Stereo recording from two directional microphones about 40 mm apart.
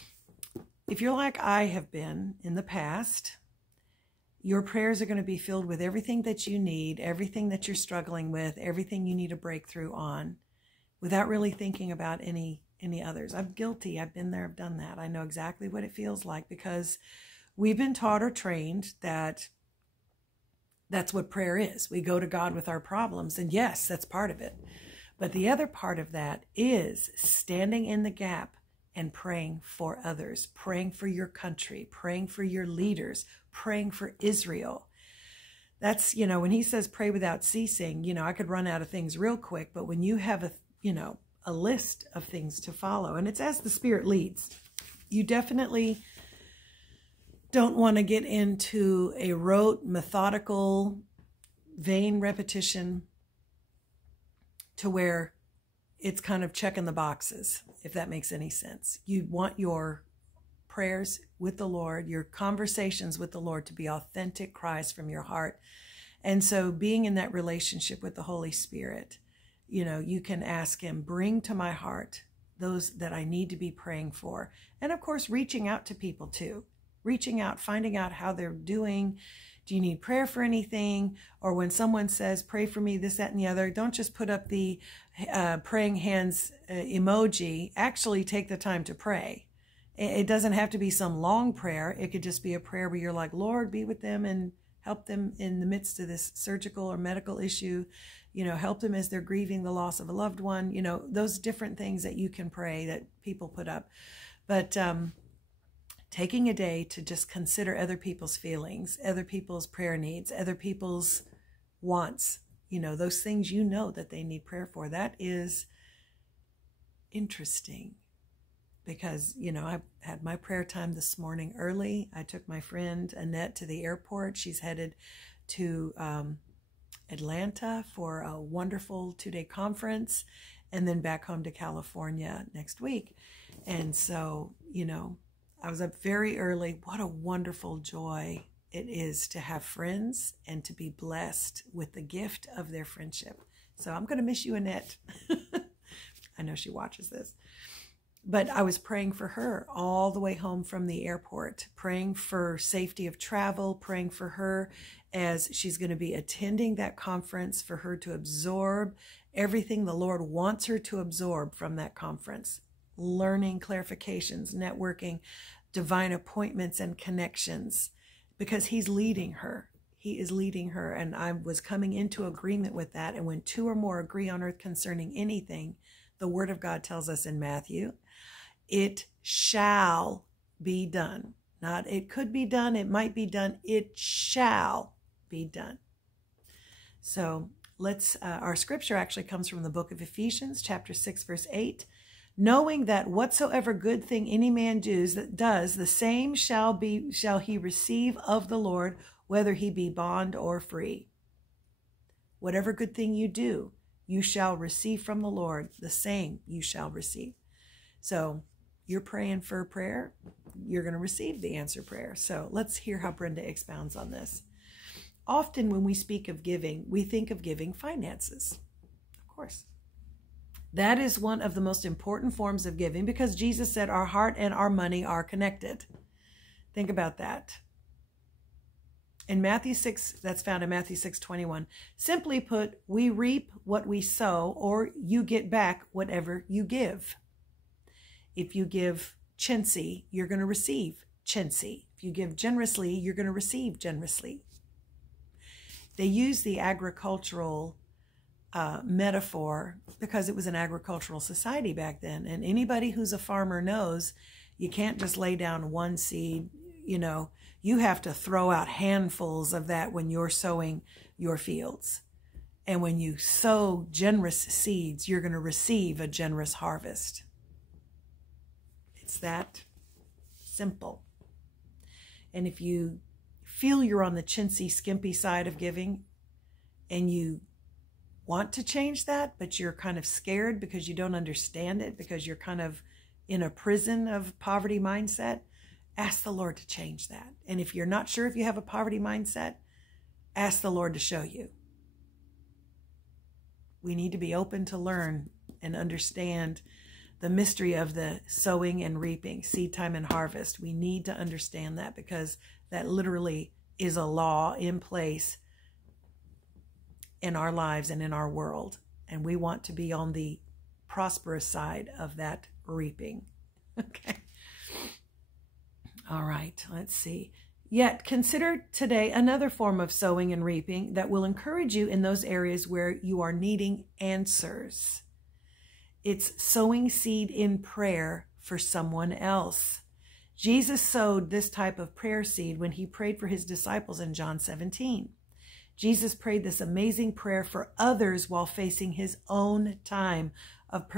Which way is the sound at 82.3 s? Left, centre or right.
Right.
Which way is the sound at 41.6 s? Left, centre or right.
Right.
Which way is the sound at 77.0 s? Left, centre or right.
Centre.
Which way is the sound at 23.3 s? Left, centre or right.
Centre.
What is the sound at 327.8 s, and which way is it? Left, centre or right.
Speech, centre.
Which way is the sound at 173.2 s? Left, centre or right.
Right.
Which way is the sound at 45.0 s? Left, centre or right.
Right.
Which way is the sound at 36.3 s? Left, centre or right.
Right.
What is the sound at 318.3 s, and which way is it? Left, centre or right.
A woman's voice, right.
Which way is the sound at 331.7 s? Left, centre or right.
Right.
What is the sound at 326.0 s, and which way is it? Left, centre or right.
A woman's voice, right.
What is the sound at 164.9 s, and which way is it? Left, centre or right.
Speech, centre.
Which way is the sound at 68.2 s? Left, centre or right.
Centre.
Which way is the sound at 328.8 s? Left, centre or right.
Right.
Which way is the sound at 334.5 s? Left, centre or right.
Right.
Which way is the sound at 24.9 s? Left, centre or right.
Right.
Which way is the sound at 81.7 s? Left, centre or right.
Centre.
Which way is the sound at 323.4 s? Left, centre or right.
Centre.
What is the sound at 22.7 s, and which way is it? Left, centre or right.
Speech, right.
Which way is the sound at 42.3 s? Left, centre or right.
Centre.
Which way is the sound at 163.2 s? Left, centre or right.
Right.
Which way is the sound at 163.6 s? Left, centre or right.
Centre.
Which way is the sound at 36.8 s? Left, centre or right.
Centre.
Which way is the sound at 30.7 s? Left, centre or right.
Centre.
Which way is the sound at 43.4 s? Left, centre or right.
Centre.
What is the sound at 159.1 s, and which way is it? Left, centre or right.
Speech, centre.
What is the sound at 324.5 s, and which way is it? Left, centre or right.
Speech, right.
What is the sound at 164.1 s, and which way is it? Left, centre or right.
Speech, right.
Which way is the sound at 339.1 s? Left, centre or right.
Centre.